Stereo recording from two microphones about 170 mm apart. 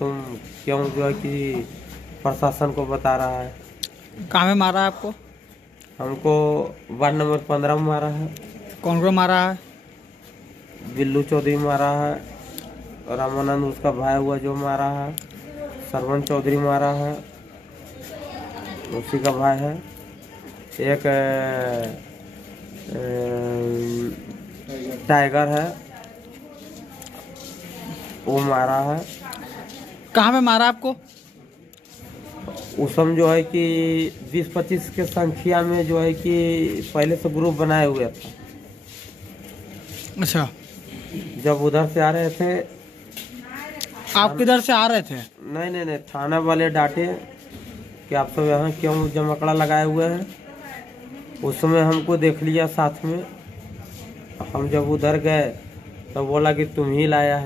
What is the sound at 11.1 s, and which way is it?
A man's voice, 25° left (ahead or behind).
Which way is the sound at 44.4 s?
5° right (ahead or behind).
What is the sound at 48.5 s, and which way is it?
Speech, 20° left (ahead or behind).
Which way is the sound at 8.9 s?
Centre (ahead or behind).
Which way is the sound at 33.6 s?
25° right (ahead or behind).